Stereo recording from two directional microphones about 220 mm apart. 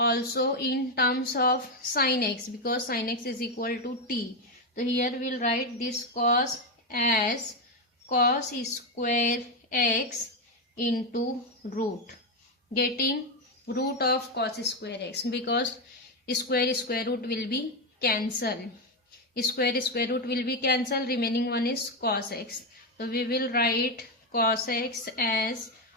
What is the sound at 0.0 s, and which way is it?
Speech, 45° left (ahead or behind).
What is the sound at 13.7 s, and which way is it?
A woman's voice, 45° left (ahead or behind).